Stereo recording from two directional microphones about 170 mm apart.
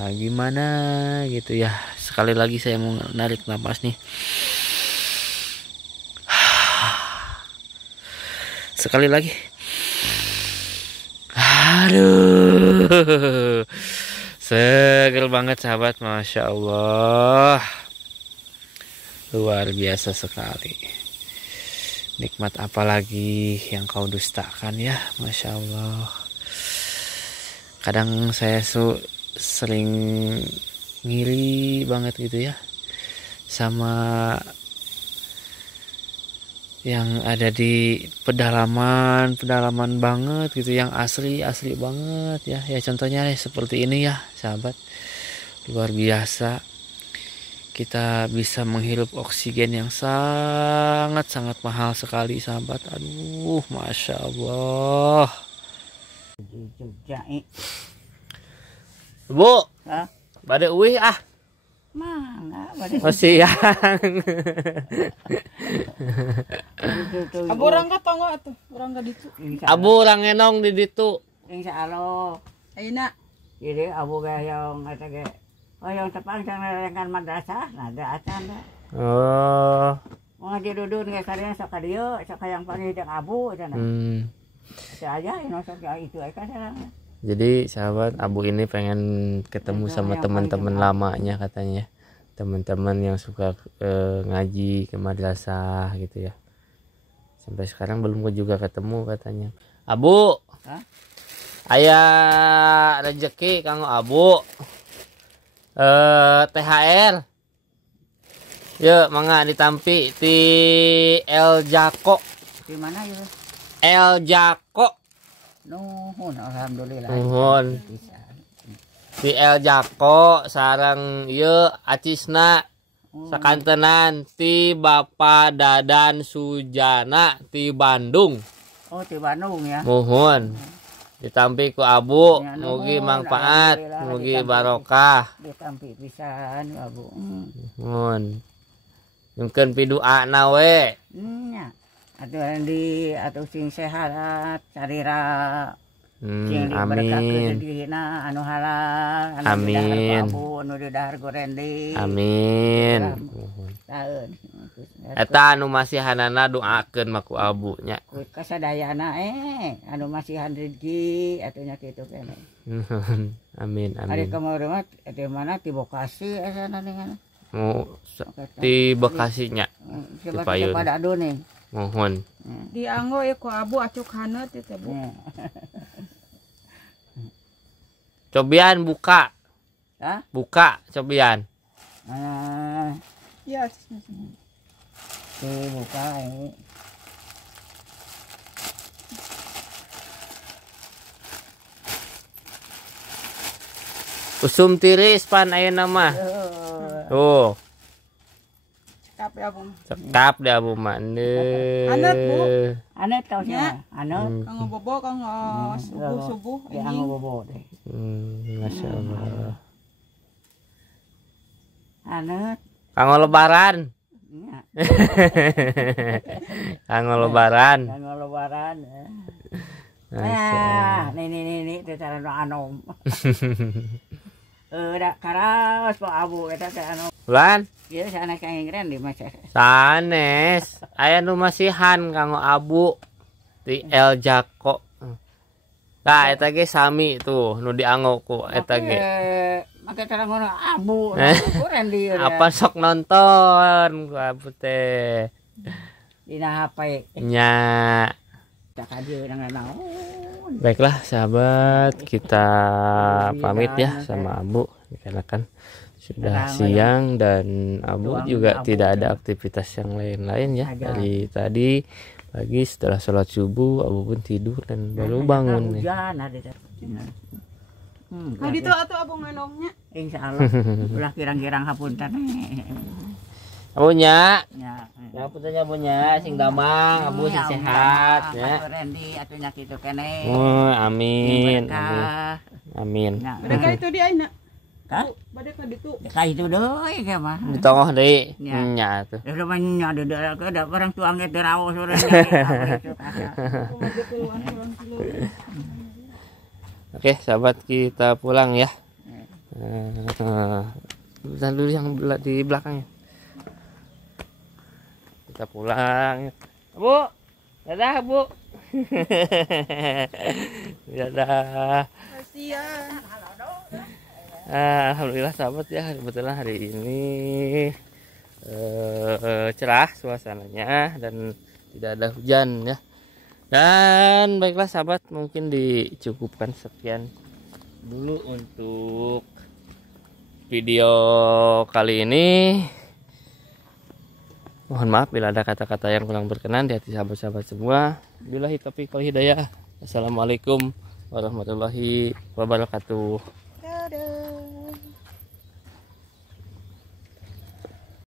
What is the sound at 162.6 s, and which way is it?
Speech, 10° right (ahead or behind).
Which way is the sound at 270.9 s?
15° right (ahead or behind).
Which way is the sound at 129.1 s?
15° right (ahead or behind).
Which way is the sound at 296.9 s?
30° right (ahead or behind).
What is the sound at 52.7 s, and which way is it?
Speech, 5° right (ahead or behind).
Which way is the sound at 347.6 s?
80° right.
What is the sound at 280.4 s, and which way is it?
Mantra, 40° right (ahead or behind).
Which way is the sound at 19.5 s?
10° left (ahead or behind).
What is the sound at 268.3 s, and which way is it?
Speech, 5° left (ahead or behind).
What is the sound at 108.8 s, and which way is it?
Speech, 20° right (ahead or behind).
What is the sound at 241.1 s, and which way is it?
Speech, 10° right (ahead or behind).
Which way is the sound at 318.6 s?
30° right (ahead or behind).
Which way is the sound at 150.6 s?
15° right (ahead or behind).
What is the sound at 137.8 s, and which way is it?
Speech, 20° right (ahead or behind).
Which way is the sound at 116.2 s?
20° right (ahead or behind).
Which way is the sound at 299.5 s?
45° right (ahead or behind).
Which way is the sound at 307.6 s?
5° right (ahead or behind).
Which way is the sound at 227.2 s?
15° right (ahead or behind).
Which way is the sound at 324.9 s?
15° right (ahead or behind).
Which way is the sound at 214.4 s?
15° right (ahead or behind).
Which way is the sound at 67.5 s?
45° left (ahead or behind).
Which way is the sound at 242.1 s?
10° right (ahead or behind).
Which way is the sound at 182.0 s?
20° right (ahead or behind).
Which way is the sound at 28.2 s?
10° left (ahead or behind).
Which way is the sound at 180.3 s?
5° right (ahead or behind).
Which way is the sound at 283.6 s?
90° left.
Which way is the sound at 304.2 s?
10° right (ahead or behind).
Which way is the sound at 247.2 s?
5° right (ahead or behind).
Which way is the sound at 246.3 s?
25° right (ahead or behind).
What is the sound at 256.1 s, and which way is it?
Speech, 30° left (ahead or behind).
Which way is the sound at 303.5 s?
90° right.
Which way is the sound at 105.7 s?
20° right (ahead or behind).